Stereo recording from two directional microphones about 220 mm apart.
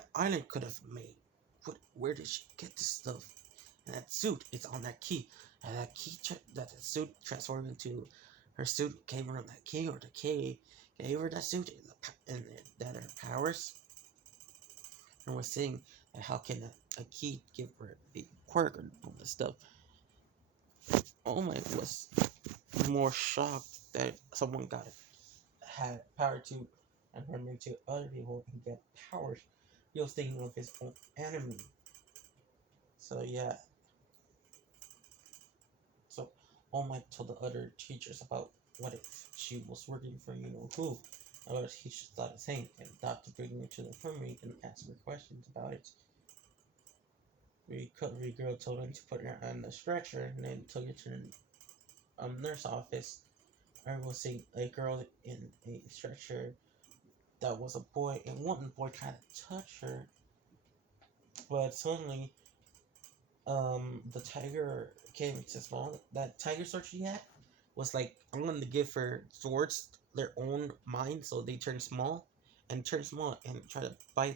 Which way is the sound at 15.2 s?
40° right (ahead or behind).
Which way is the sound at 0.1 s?
45° right (ahead or behind).